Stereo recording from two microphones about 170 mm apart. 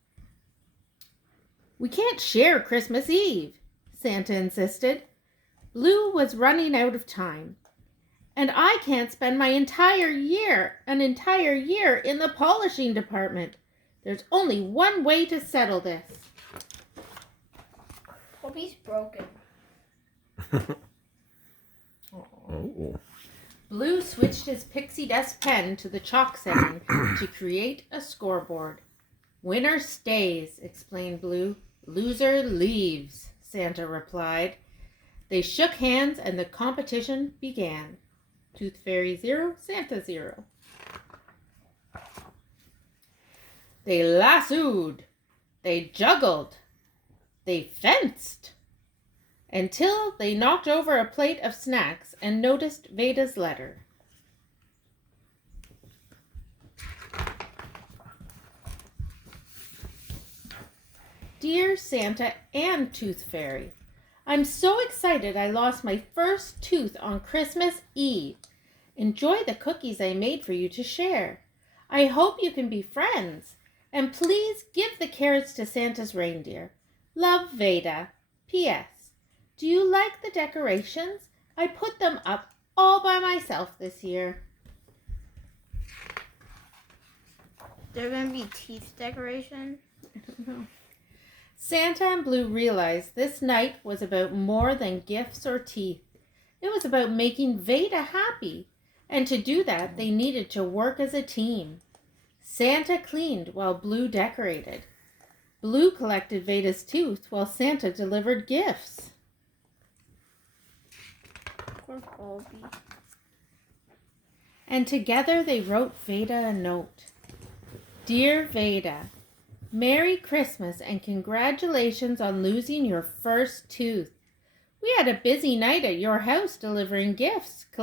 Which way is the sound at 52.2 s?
25° left (ahead or behind).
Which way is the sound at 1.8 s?
20° left (ahead or behind).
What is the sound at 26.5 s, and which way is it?
Speech, 10° left (ahead or behind).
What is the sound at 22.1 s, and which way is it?
Speech, 20° left (ahead or behind).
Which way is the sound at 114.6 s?
25° left (ahead or behind).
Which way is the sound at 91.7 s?
25° left (ahead or behind).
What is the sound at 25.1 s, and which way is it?
Speech, 25° left (ahead or behind).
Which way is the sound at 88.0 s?
10° left (ahead or behind).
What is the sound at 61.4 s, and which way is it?
A woman's voice, 25° left (ahead or behind).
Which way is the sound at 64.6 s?
25° left (ahead or behind).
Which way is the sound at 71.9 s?
25° left (ahead or behind).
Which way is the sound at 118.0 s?
25° left (ahead or behind).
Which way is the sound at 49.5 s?
25° left (ahead or behind).